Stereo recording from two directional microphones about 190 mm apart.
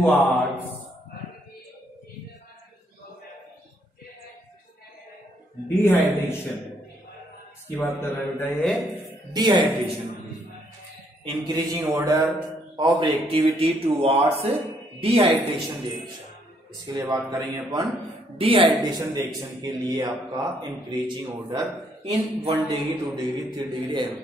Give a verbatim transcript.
towards dehydration, इसकी बात कर रहा है dehydration, increasing order of reactivity towards dehydration reaction, इसके लिए बात करेंगे अपन डिहाइड्रेशन रिएक्शन के लिए आपका increasing order in one degree two degree three degree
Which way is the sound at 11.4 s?
20° right (ahead or behind).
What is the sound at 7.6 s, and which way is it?
A man's voice, 10° left (ahead or behind).